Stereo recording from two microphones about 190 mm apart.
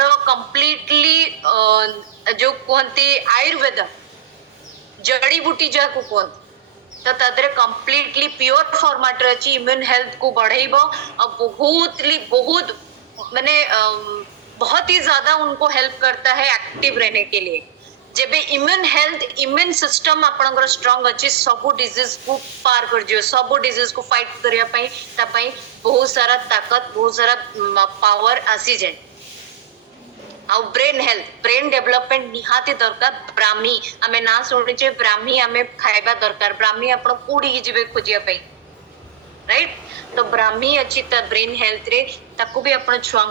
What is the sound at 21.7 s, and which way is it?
A man's voice, 60° right (ahead or behind).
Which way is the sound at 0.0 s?
60° right (ahead or behind).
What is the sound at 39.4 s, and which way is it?
A woman's voice, 60° right (ahead or behind).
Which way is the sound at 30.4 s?
60° right (ahead or behind).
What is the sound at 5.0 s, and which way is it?
A woman's voice, 60° right (ahead or behind).